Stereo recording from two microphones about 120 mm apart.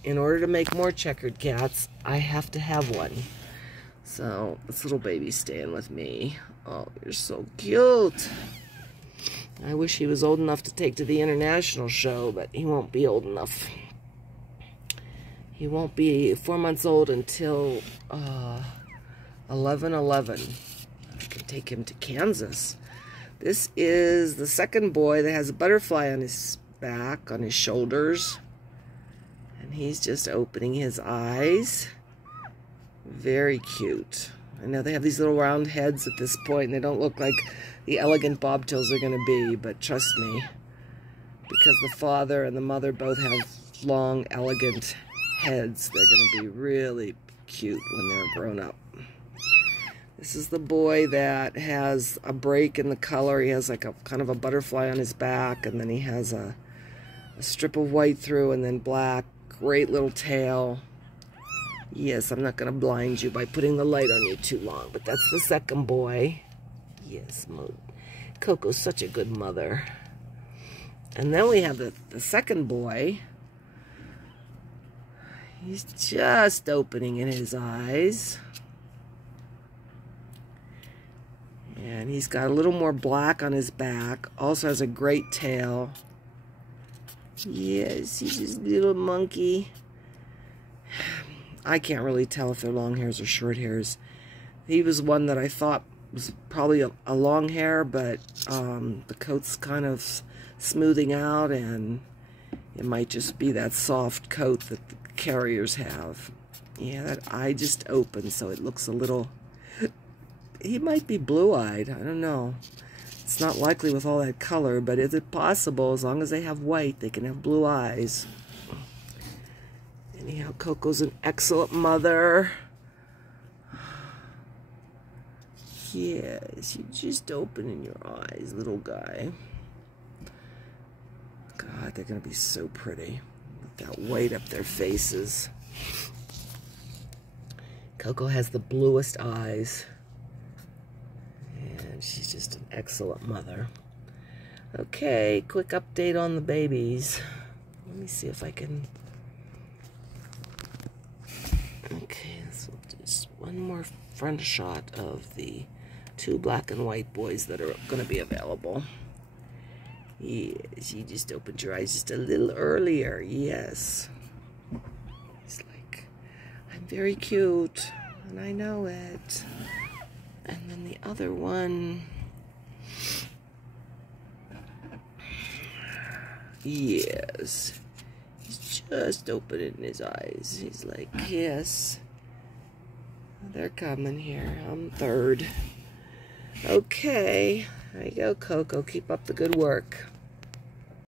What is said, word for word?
in order to make more checkered cats, I have to have one. So, this little baby's staying with me. Oh, you're so cute. I wish he was old enough to take to the international show, but he won't be old enough. He won't be four months old until uh, eleven eleven. I can take him to Kansas. This is the second boy that has a butterfly on his back, on his shoulders. And he's just opening his eyes. Very cute. I know they have these little round heads at this point, and they don't look like the elegant bobtails they're going to be, but trust me, because the father and the mother both have long, elegant heads, they're going to be really cute when they're grown up. This is the boy that has a break in the color. He has like a kind of a butterfly on his back, and then he has a, a strip of white through, and then black. Great little tail. Yes, I'm not going to blind you by putting the light on you too long, but that's the second boy. Yes, Coco's such a good mother. And then we have the, the second boy. He's just opening in his eyes. And he's got a little more black on his back. Also has a great tail. Yes, he's just a little monkey. I can't really tell if they're long hairs or short hairs. He was one that I thought was probably a, a long hair, but um, the coat's kind of smoothing out, and it might just be that soft coat that the carriers have. Yeah, that eye just opened, so it looks a little... He might be blue-eyed. I don't know. It's not likely with all that color, but is it possible? As long as they have white, they can have blue eyes. Anyhow, Coco's an excellent mother. Yes, you're just opening your eyes, little guy. God, they're going to be so pretty with that white up their faces. Coco has the bluest eyes. And she's just an excellent mother. Okay, quick update on the babies. Let me see if I can... Okay, so just one more front shot of the two black and white boys that are going to be available. Yes, you just opened your eyes just a little earlier. Yes. He's like, I'm very cute, and I know it. And then the other one... Yes. He's just opening his eyes. He's like, yes. They're coming here. I'm third. Okay. There you go, Coco. Keep up the good work.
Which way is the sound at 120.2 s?
25° right (ahead or behind).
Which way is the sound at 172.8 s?
Centre (ahead or behind).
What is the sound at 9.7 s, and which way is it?
Speech, 10° right (ahead or behind).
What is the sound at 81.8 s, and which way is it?
Speech, 15° right (ahead or behind).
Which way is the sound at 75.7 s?
10° right (ahead or behind).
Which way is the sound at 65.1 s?
30° right (ahead or behind).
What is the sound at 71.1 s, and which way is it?
Speech, 20° right (ahead or behind).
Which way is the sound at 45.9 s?
35° left (ahead or behind).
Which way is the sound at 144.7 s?
10° right (ahead or behind).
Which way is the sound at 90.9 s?
10° right (ahead or behind).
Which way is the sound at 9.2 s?
10° right (ahead or behind).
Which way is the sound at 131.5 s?
20° right (ahead or behind).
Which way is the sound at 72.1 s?
15° right (ahead or behind).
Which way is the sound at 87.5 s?
15° right (ahead or behind).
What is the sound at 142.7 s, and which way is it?
Speech, 15° right (ahead or behind).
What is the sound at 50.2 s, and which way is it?
Speech, 5° right (ahead or behind).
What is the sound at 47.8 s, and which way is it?
Cat, 25° left (ahead or behind).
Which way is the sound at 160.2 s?
Centre (ahead or behind).